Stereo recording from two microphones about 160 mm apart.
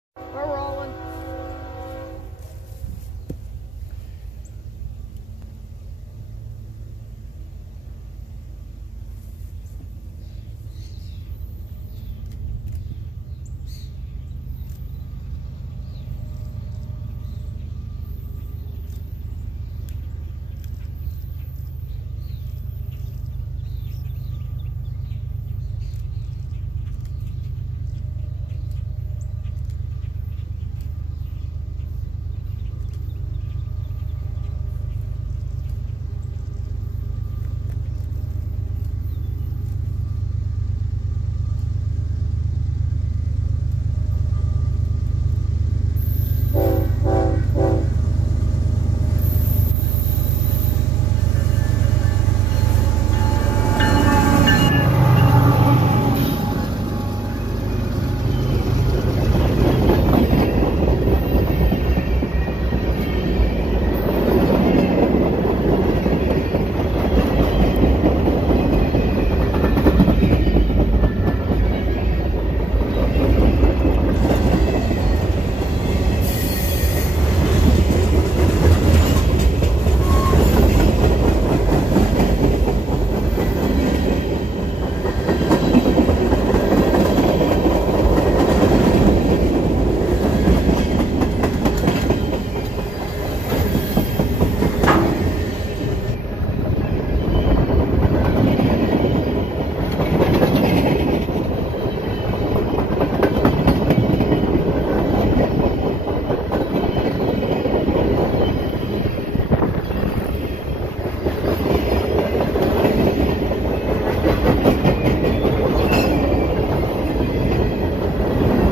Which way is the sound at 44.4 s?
25° left (ahead or behind).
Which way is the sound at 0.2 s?
25° left (ahead or behind).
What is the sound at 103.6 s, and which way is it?
Train, 55° right (ahead or behind).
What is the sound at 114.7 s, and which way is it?
Train, 55° right (ahead or behind).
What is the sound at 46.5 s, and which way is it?
Train, 25° left (ahead or behind).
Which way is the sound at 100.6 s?
55° right (ahead or behind).